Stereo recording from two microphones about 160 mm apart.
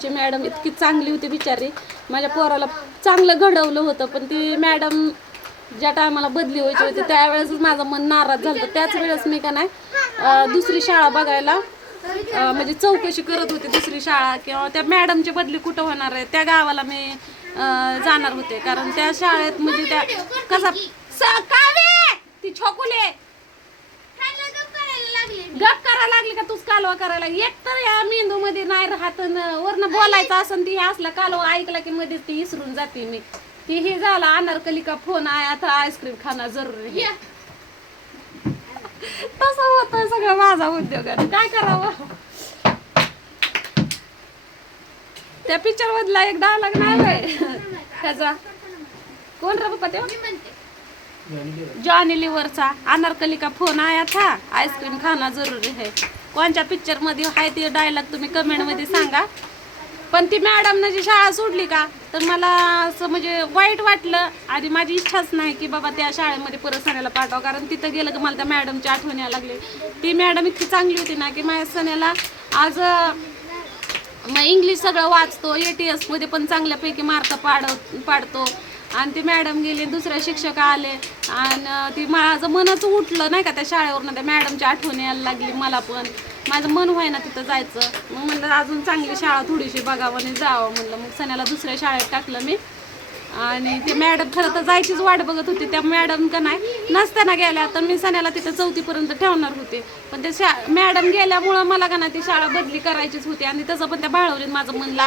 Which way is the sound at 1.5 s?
30° right (ahead or behind).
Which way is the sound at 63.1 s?
Centre (ahead or behind).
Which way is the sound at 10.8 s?
25° right (ahead or behind).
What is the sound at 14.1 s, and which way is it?
Speech, 10° right (ahead or behind).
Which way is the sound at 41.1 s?
20° right (ahead or behind).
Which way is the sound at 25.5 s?
15° right (ahead or behind).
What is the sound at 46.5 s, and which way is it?
A woman's voice, 20° right (ahead or behind).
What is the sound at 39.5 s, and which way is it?
Speech, 15° left (ahead or behind).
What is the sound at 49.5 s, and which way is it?
Speech, 20° right (ahead or behind).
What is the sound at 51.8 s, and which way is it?
A woman's voice, 10° right (ahead or behind).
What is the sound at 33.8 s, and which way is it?
A woman's voice, 15° right (ahead or behind).